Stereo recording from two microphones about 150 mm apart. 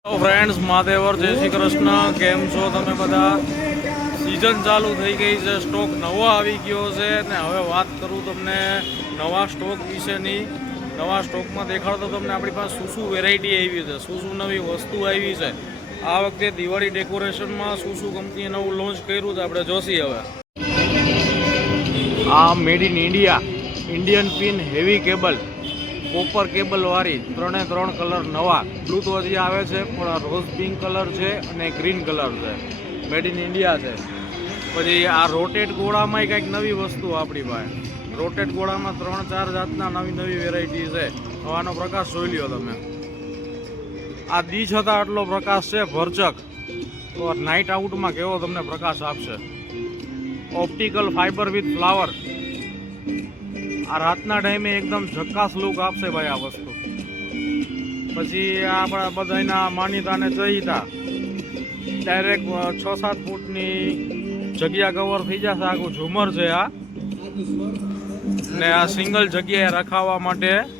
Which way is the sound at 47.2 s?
15° right (ahead or behind).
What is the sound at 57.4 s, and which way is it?
Music, 65° right (ahead or behind).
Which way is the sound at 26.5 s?
20° right (ahead or behind).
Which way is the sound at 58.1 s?
15° right (ahead or behind).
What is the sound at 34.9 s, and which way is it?
Speech, 5° right (ahead or behind).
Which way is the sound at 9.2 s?
Centre (ahead or behind).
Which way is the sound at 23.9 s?
15° right (ahead or behind).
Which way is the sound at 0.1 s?
Centre (ahead or behind).